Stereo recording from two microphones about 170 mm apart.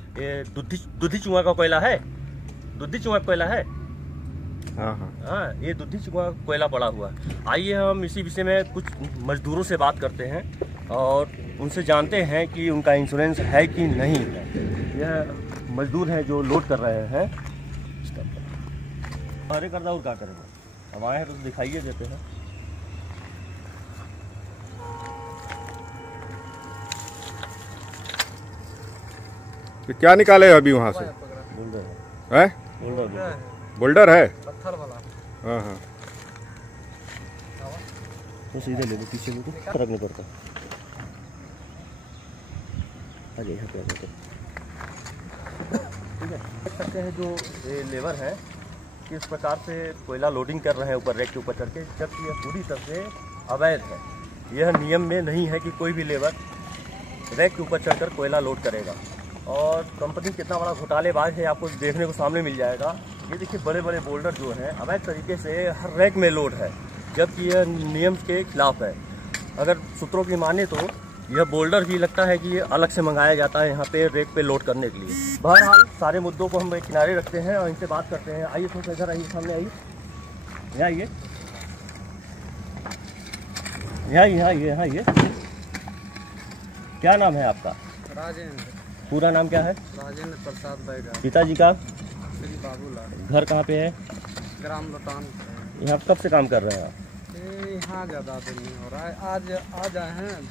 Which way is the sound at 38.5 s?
50° right (ahead or behind).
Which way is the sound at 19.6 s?
30° right (ahead or behind).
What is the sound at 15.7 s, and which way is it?
Speech, 15° right (ahead or behind).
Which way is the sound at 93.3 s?
60° right (ahead or behind).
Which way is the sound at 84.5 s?
70° right (ahead or behind).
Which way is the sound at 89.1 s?
55° right (ahead or behind).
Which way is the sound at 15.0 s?
5° left (ahead or behind).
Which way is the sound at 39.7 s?
45° left (ahead or behind).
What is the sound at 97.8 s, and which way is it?
Speech, centre (ahead or behind).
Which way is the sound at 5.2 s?
Centre (ahead or behind).